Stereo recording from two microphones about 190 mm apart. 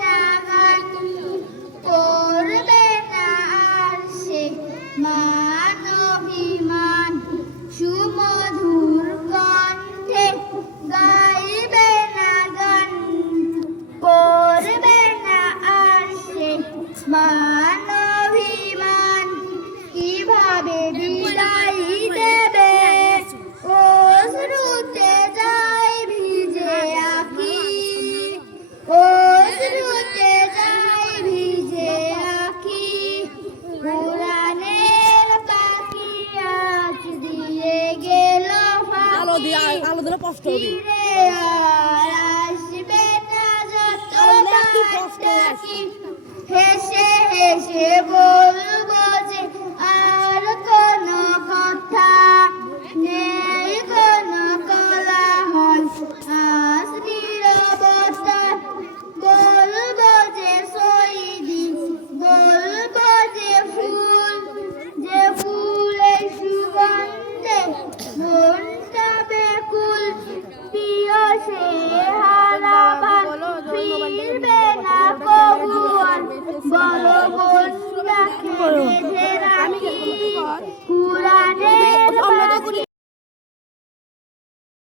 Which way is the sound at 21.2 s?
75° right (ahead or behind).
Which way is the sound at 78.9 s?
75° left (ahead or behind).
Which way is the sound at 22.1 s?
70° right (ahead or behind).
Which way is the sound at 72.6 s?
90° left.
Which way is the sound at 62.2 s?
60° left (ahead or behind).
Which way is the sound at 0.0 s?
60° left (ahead or behind).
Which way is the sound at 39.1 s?
30° left (ahead or behind).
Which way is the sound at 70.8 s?
80° left.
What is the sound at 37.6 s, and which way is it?
Child singing, 45° left (ahead or behind).